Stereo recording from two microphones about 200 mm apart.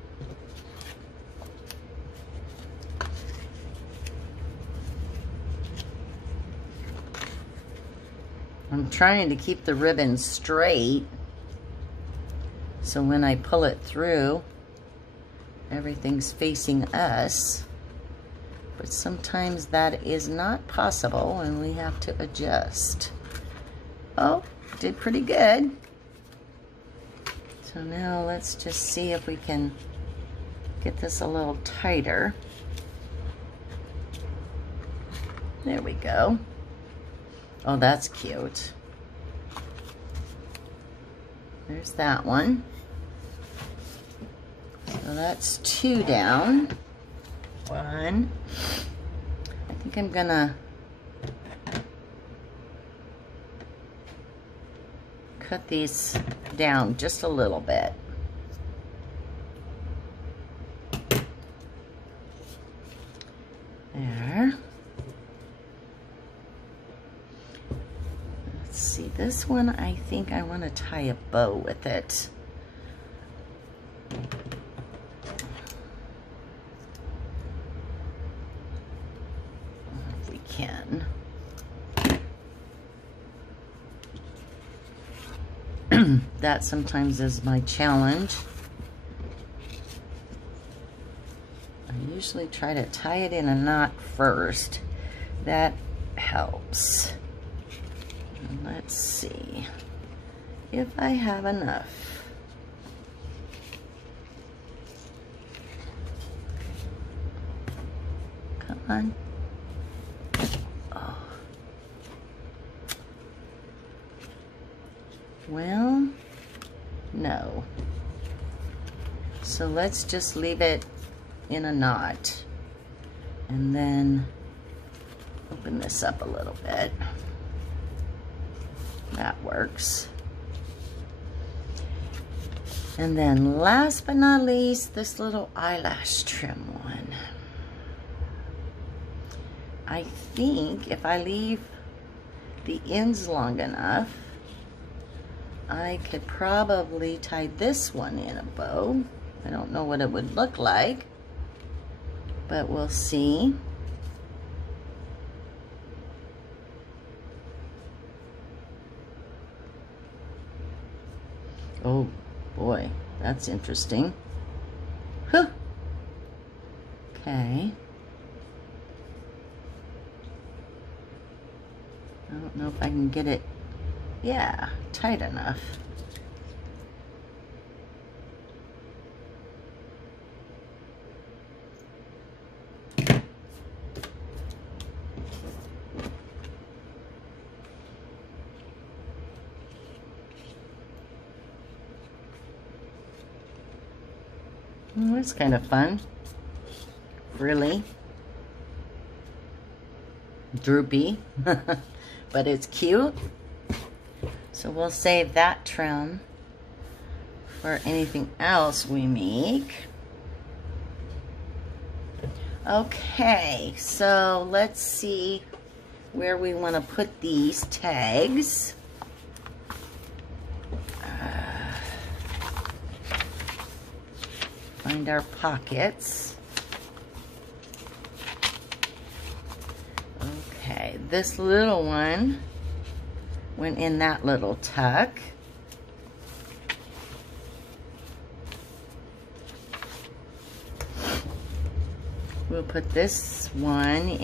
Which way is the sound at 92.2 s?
20° left (ahead or behind).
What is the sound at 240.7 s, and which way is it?
Filing, 10° left (ahead or behind).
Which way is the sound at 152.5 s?
15° left (ahead or behind).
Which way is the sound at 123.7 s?
10° left (ahead or behind).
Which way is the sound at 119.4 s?
15° left (ahead or behind).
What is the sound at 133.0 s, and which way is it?
Speech, 10° left (ahead or behind).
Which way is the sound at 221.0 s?
10° left (ahead or behind).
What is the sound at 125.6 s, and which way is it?
Speech, 10° left (ahead or behind).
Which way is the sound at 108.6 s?
10° left (ahead or behind).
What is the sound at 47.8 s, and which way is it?
Speech, centre (ahead or behind).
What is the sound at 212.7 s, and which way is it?
A woman's voice, 15° left (ahead or behind).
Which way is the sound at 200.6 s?
5° left (ahead or behind).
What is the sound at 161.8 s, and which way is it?
Speech, 20° left (ahead or behind).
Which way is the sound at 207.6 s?
Centre (ahead or behind).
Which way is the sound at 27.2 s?
10° left (ahead or behind).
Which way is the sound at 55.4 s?
10° left (ahead or behind).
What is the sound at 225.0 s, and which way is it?
Speech, 10° left (ahead or behind).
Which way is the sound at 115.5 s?
15° left (ahead or behind).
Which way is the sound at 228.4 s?
5° right (ahead or behind).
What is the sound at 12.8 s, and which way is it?
A woman's voice, 15° left (ahead or behind).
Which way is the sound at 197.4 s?
15° left (ahead or behind).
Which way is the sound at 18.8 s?
15° left (ahead or behind).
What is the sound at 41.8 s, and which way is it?
Speech, 10° left (ahead or behind).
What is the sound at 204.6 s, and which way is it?
Speech, 5° right (ahead or behind).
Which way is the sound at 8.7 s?
15° left (ahead or behind).